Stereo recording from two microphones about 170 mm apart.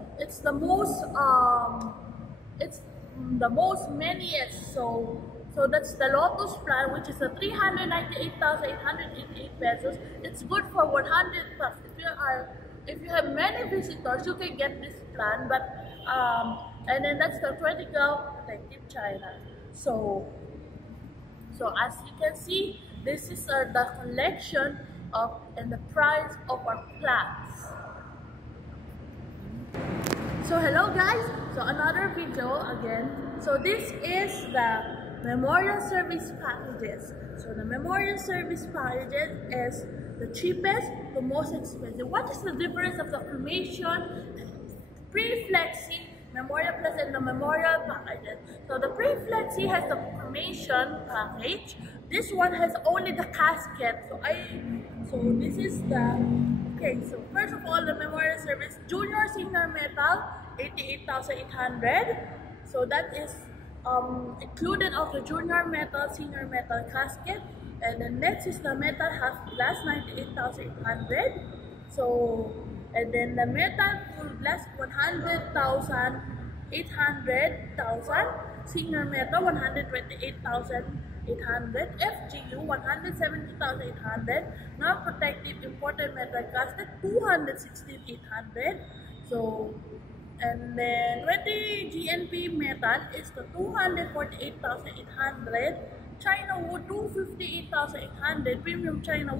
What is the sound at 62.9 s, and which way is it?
A woman's voice, 10° right (ahead or behind).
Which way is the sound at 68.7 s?
15° right (ahead or behind).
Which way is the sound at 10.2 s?
5° right (ahead or behind).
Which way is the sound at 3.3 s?
5° right (ahead or behind).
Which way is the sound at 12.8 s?
Centre (ahead or behind).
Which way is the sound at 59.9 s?
15° right (ahead or behind).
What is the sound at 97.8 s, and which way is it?
A woman's voice, 10° right (ahead or behind).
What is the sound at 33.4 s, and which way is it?
A woman's voice, 15° right (ahead or behind).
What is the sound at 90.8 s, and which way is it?
A woman's voice, 5° right (ahead or behind).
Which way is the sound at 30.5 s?
10° right (ahead or behind).